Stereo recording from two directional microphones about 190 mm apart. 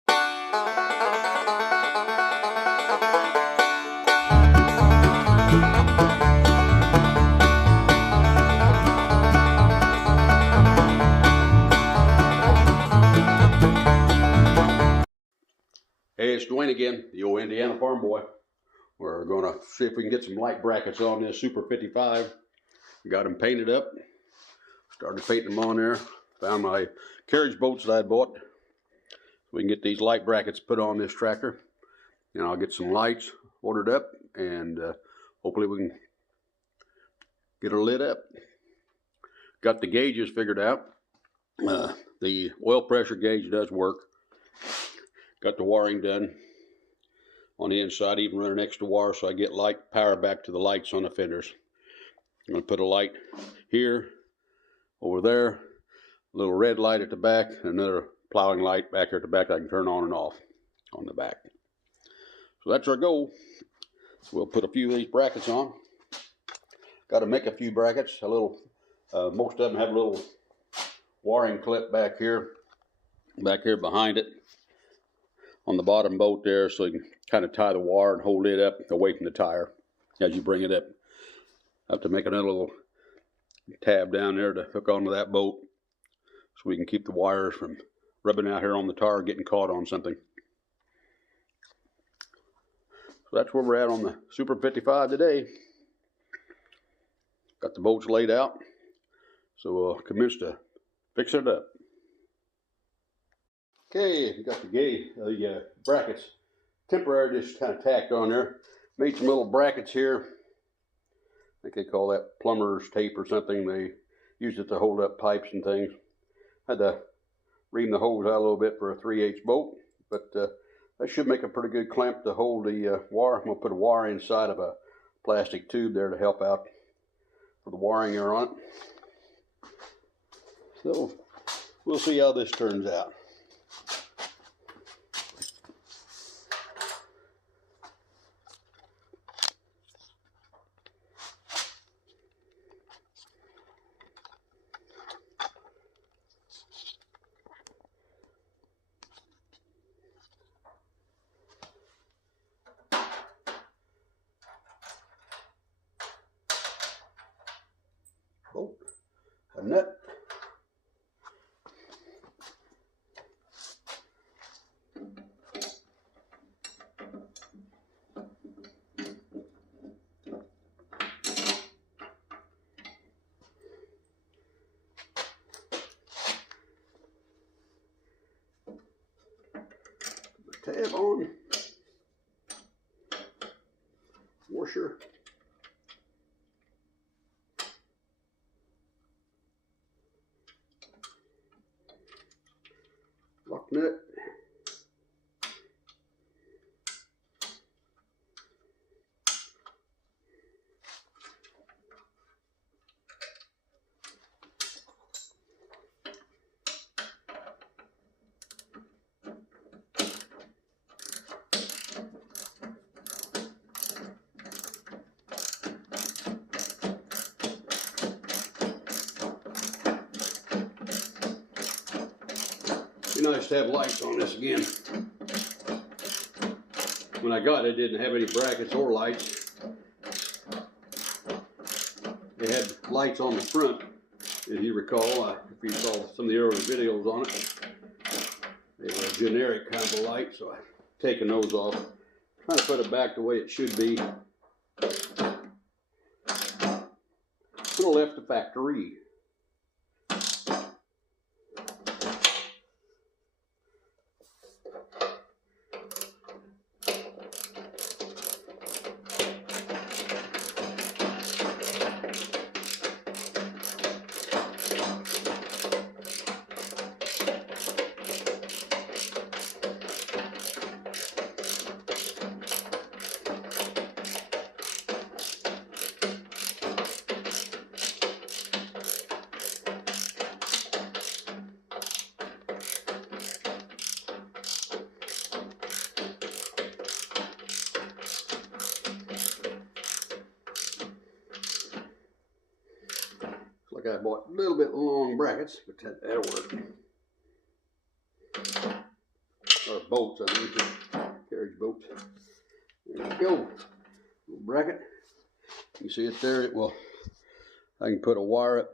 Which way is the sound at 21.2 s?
40° left (ahead or behind).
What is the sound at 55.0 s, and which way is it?
Speech, 15° left (ahead or behind).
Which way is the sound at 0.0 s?
Centre (ahead or behind).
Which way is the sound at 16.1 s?
5° left (ahead or behind).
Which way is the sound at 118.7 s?
5° left (ahead or behind).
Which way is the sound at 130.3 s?
25° left (ahead or behind).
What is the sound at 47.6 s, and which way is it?
Speech, 35° left (ahead or behind).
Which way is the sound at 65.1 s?
25° left (ahead or behind).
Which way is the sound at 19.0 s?
15° left (ahead or behind).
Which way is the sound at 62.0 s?
25° left (ahead or behind).